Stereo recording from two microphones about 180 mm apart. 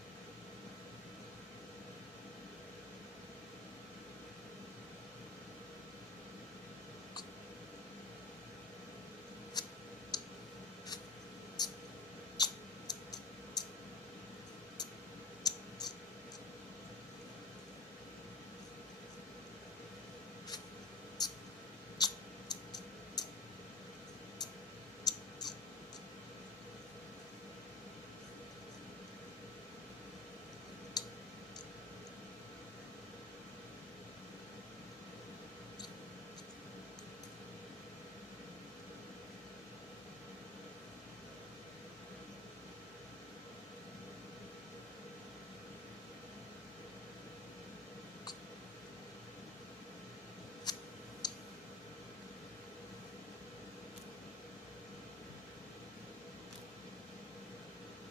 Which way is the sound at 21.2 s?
20° left (ahead or behind).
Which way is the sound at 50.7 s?
20° left (ahead or behind).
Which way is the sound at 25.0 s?
20° left (ahead or behind).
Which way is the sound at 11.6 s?
20° left (ahead or behind).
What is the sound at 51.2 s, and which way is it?
Clicking, 20° left (ahead or behind).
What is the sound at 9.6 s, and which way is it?
Tick, 20° left (ahead or behind).